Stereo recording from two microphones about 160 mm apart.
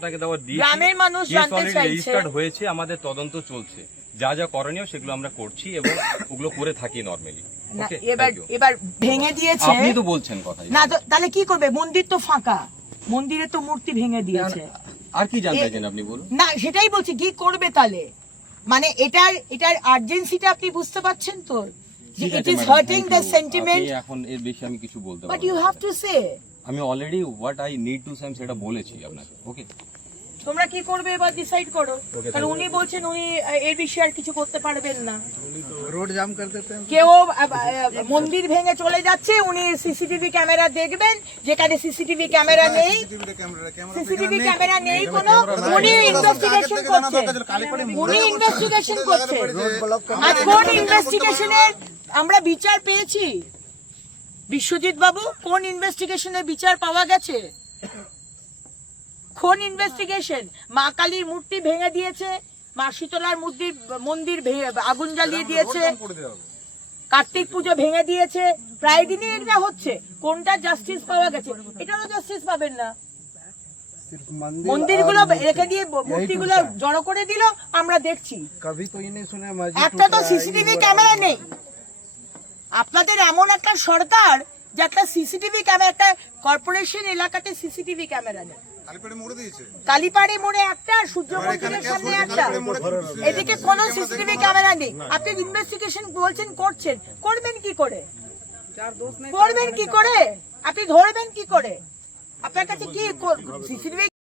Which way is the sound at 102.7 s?
10° right (ahead or behind).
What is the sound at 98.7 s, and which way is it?
Speech, 50° right (ahead or behind).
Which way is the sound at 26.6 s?
5° left (ahead or behind).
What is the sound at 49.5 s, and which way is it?
Speech, 5° right (ahead or behind).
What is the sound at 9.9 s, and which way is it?
Speech, 10° left (ahead or behind).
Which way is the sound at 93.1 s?
Centre (ahead or behind).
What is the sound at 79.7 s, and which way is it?
Speech, 20° right (ahead or behind).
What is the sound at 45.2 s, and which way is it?
A woman's voice, 25° right (ahead or behind).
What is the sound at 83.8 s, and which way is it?
Speech, 20° right (ahead or behind).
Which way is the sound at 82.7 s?
25° right (ahead or behind).